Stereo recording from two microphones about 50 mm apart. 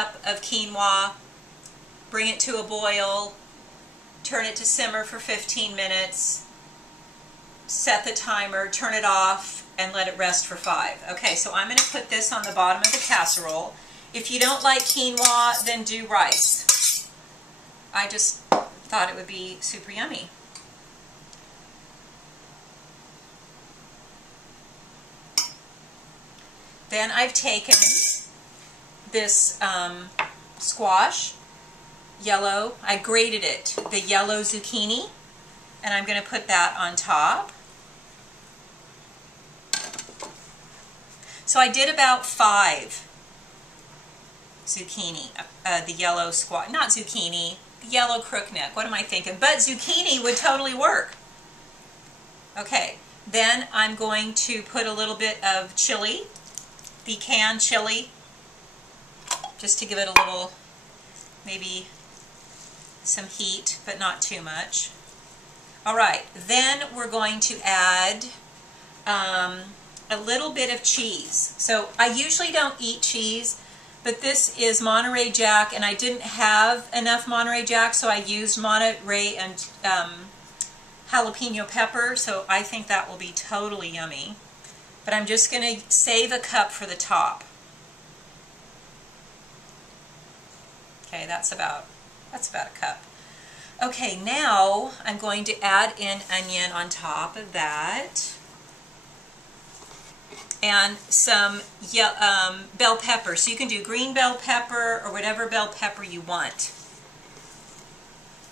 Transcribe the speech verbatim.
of quinoa, bring it to a boil, turn it to simmer for fifteen minutes, set the timer, turn it off, and let it rest for five. Okay, so I'm going to put this on the bottom of the casserole. If you don't like quinoa, then do rice. I just thought it would be super yummy. Then I've taken this um, squash, yellow, I grated it, the yellow zucchini, and I'm going to put that on top. So I did about five zucchini, uh, the yellow squash, not zucchini, the yellow crookneck, what am I thinking? But zucchini would totally work. Okay, then I'm going to put a little bit of chili, the canned chili, just to give it a little, maybe some heat, but not too much. Alright, then we're going to add um, a little bit of cheese. So I usually don't eat cheese, but this is Monterey Jack, and I didn't have enough Monterey Jack, so I used Monterey and um, jalapeno pepper, so I think that will be totally yummy. But I'm just going to save a cup for the top. Okay, that's about, that's about a cup. Okay, now I'm going to add in onion on top of that. And some um, bell pepper. So you can do green bell pepper or whatever bell pepper you want.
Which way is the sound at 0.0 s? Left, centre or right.
Centre.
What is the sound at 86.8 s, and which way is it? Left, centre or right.
Speech, centre.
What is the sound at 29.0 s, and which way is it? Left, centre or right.
Speech, centre.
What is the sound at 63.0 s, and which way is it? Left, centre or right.
A woman's voice, centre.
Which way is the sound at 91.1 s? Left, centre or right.
Centre.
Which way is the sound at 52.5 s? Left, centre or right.
Centre.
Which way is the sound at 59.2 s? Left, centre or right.
Centre.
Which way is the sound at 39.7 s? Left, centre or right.
Centre.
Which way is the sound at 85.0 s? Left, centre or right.
Centre.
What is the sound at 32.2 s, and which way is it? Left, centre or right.
Speech, centre.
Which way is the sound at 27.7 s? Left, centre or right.
Right.